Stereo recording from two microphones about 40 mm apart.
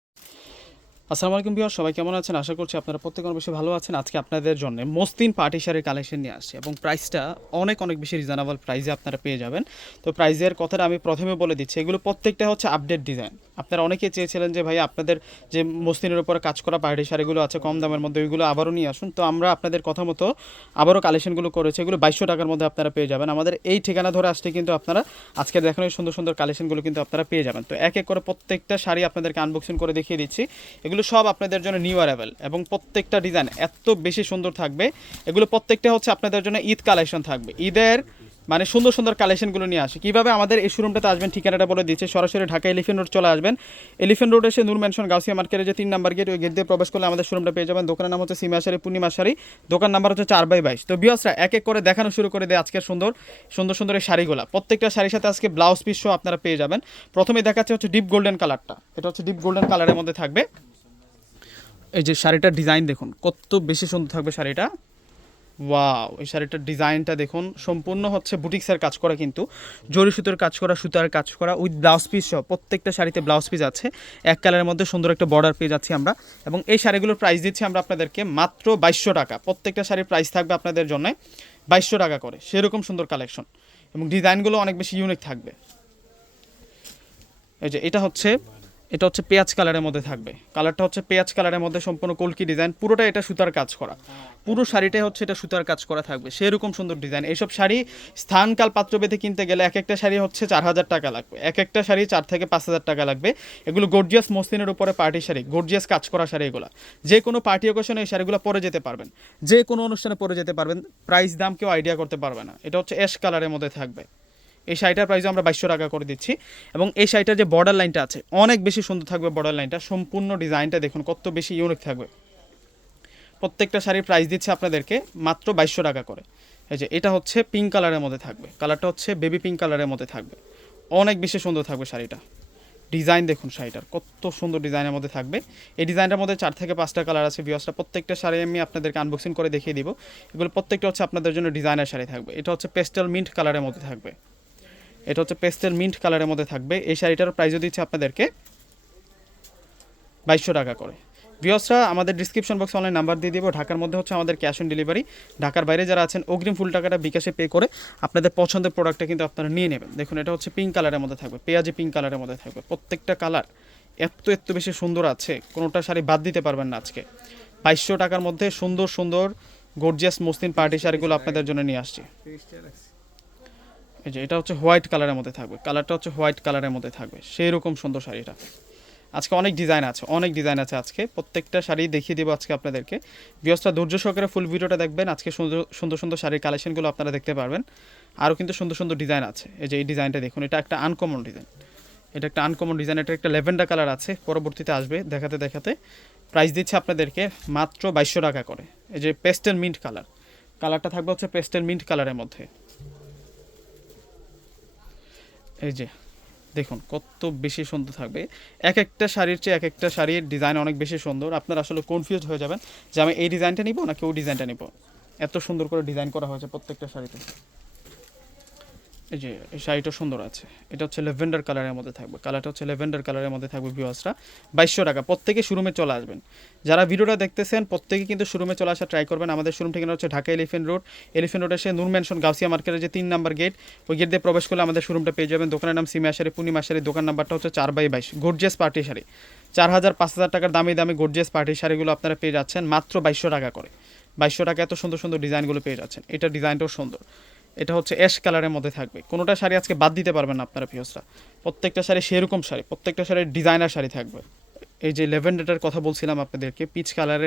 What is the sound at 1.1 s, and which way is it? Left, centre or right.
Speech, left.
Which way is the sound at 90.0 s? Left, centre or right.
Left.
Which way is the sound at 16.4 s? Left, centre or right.
Left.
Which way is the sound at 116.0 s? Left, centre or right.
Left.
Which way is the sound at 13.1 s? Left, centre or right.
Left.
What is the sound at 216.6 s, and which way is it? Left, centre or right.
Speech, left.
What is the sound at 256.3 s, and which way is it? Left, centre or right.
Speech, centre.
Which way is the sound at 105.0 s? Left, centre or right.
Centre.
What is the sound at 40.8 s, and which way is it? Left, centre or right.
Speech, left.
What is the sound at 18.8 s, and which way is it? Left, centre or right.
Speech, left.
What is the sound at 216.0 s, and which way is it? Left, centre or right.
Speech, left.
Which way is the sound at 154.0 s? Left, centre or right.
Left.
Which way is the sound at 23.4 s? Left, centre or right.
Left.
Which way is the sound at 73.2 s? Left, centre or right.
Centre.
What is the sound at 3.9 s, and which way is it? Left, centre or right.
Speech, left.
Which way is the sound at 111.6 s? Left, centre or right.
Centre.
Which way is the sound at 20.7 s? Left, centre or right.
Left.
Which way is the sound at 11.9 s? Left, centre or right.
Left.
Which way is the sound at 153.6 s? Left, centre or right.
Left.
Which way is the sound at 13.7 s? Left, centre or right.
Centre.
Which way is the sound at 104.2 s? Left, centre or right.
Left.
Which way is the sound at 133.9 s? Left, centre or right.
Left.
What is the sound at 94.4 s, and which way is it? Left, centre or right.
Speech, left.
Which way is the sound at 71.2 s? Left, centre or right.
Left.